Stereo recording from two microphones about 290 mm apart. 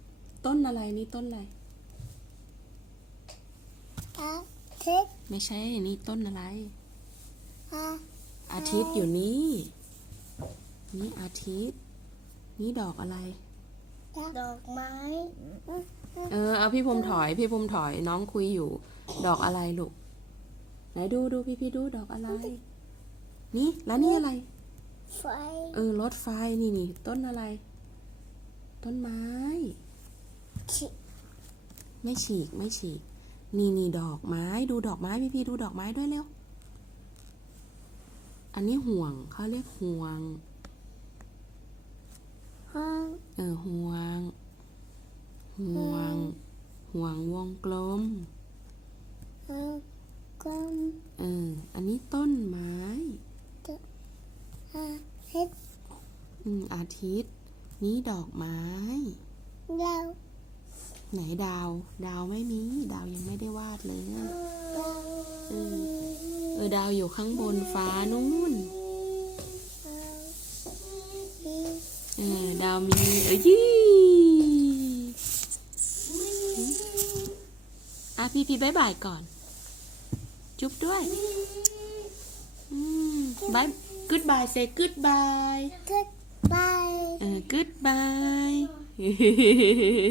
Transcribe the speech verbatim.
ต้นอะไรนี่ต้นอะไรอาทิตย์ไม่ใช่นี่ต้นอะไรอาทิตย์อยู่นี่นี่อาทิตย์นี่ดอกอะไรดอกไม้เออเอาพี่พรมถอยพี่พรมถอยน้องคุยอยู่ดอกอะไรลูกไหนดูดูพี่พี่ดูดอกอะไรนี่แล้วนี่อะไรไฟเออรถไฟนี่นี่ต้นอะไรต้นไม้ไม่ฉีกไม่ฉีกนี่นี่ดอกไม้ดูดอกไม้พี่พี่ดูดอกไม้ด้วยเร็วอันนี้ห่วงเขาเรียกห่วงเออห่วงห่วงห่วงวงกลมกลมเอออันนี้ต้นไม้อาทิตย์อืมอาทิตย์นี้ดอกไม้ดาวไหนดาวดาวไม่มีดาวยังไม่ได้วาดเลยเออเออดาวอยู่ข้างบนฟ้านู่นเออดาวมีเอ้ยอ่ะพี่พี่บายบายก่อนจุ๊บด้วยอืมบาย goodbye say goodbye goodbye เออ goodbye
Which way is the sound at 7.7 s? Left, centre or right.
Centre.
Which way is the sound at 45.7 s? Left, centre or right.
Centre.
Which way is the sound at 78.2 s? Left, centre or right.
Centre.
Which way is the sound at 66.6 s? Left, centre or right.
Centre.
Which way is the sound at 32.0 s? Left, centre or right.
Centre.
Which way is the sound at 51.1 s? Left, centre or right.
Centre.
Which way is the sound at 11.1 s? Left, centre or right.
Centre.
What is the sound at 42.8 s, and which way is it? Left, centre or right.
A woman's voice, centre.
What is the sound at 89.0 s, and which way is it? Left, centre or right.
Speech, centre.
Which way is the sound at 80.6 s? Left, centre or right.
Centre.